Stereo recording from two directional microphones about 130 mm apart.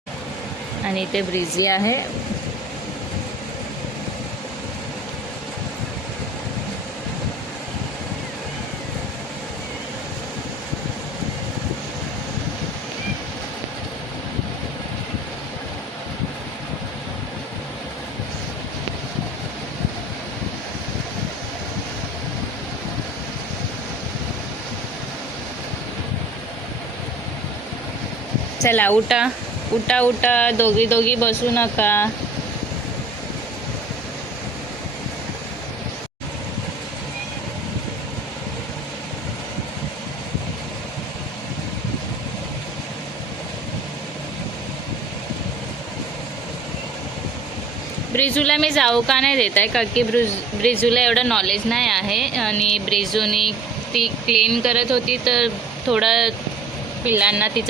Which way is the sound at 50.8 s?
5° left (ahead or behind).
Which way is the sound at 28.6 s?
15° left (ahead or behind).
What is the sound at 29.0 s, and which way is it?
Speech, 5° right (ahead or behind).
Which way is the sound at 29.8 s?
10° left (ahead or behind).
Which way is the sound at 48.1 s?
10° left (ahead or behind).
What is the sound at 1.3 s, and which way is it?
Speech, 25° left (ahead or behind).